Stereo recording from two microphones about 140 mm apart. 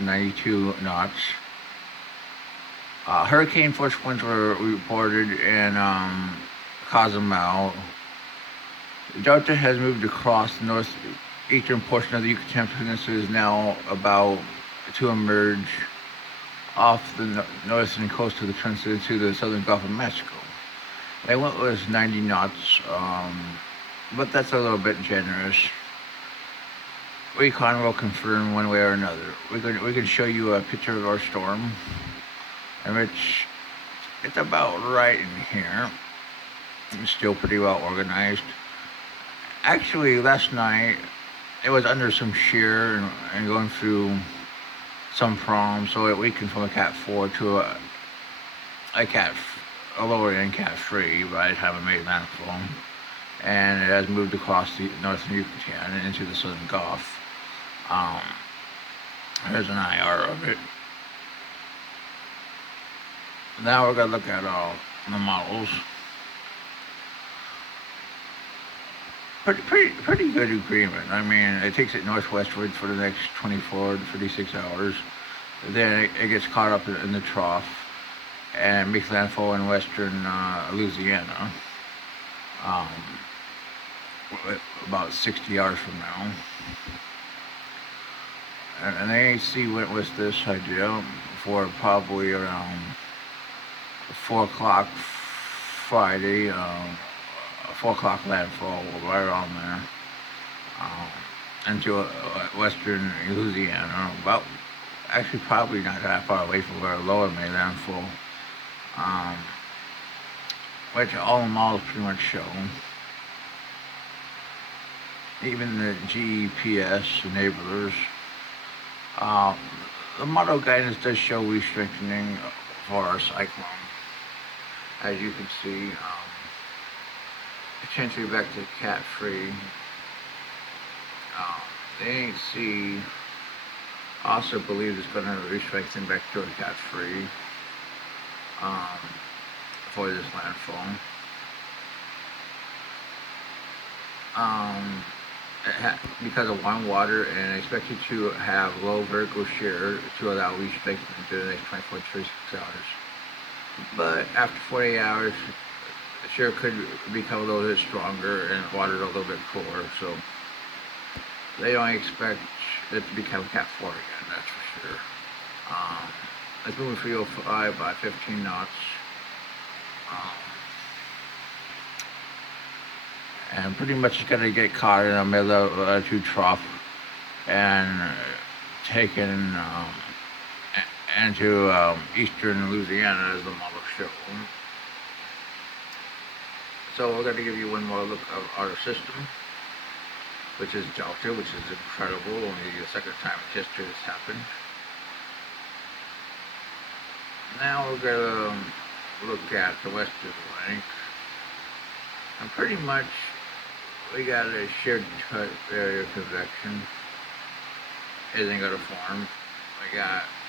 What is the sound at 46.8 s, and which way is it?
Speech, 25° left (ahead or behind).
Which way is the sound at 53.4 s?
20° left (ahead or behind).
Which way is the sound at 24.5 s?
20° left (ahead or behind).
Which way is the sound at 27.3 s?
20° left (ahead or behind).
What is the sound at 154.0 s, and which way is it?
Speech, 15° left (ahead or behind).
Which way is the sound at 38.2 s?
30° left (ahead or behind).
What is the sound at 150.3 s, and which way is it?
Speech, 15° left (ahead or behind).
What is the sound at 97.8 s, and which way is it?
Speech, 25° left (ahead or behind).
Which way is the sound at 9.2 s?
25° left (ahead or behind).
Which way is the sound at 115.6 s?
20° left (ahead or behind).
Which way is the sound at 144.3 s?
20° left (ahead or behind).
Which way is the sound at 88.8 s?
20° left (ahead or behind).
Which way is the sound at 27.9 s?
10° left (ahead or behind).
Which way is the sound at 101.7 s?
30° left (ahead or behind).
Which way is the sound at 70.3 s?
20° left (ahead or behind).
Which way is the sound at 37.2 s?
20° left (ahead or behind).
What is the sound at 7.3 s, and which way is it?
Speech, 25° left (ahead or behind).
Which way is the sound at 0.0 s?
25° left (ahead or behind).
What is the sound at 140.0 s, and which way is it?
Speech, 15° left (ahead or behind).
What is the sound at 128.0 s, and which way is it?
Speech, 10° left (ahead or behind).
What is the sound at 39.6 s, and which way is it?
Speech, 25° left (ahead or behind).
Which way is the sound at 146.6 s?
15° left (ahead or behind).